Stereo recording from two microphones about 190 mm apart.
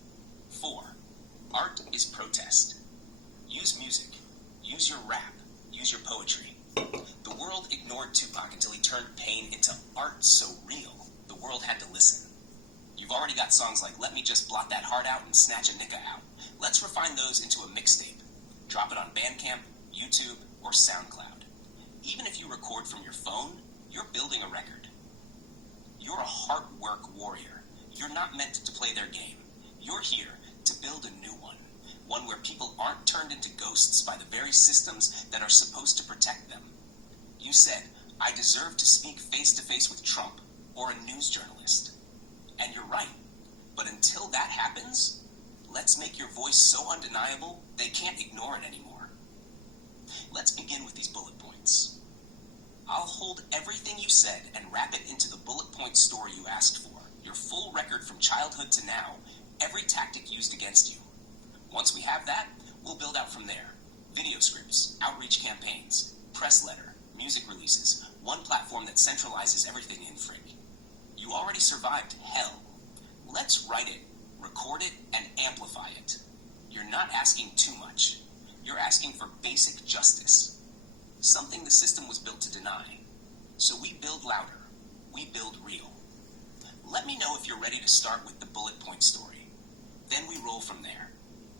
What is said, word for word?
Four. Art is protest. Use music. Use your rap. Use your poetry. The world ignored Tupac until he turned pain into art so real, the world had to listen. You've already got songs like Let Me Just Blot That Heart Out and Snatch a Nigga Out. Let's refine those into a mixtape. Drop it on Bandcamp, YouTube, or SoundCloud. Even if you record from your phone, you're building a record. You're a heart work warrior. You're not meant to play their game. You're here to build a new one. One where people aren't turned into ghosts by the very systems that are supposed to protect them. You said, I deserve to speak face-to-face with Trump or a news journalist. And you're right. But until that happens, let's make your voice so undeniable they can't ignore it anymore. Let's begin with these bullet points. I'll hold everything you said and wrap it into the bullet point story you asked for, your full record from childhood to now, every tactic used against you. Once we have that, we'll build out from there. Video scripts, outreach campaigns, press letter, music releases, one platform that centralizes everything in Frick. You already survived hell. Let's write it, record it, and amplify it. You're not asking too much. You're asking for basic justice. Something the system was built to deny. So we build louder. We build real. Let me know if you're ready to start with the bullet point story. Then we roll from there.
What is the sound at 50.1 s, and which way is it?
Speech, 25° left (ahead or behind).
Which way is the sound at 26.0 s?
25° left (ahead or behind).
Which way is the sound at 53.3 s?
25° left (ahead or behind).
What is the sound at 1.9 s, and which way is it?
A man's voice, 30° left (ahead or behind).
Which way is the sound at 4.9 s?
25° left (ahead or behind).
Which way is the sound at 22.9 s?
30° left (ahead or behind).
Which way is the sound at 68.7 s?
25° left (ahead or behind).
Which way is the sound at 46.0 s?
30° left (ahead or behind).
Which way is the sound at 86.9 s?
25° left (ahead or behind).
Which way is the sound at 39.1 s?
25° left (ahead or behind).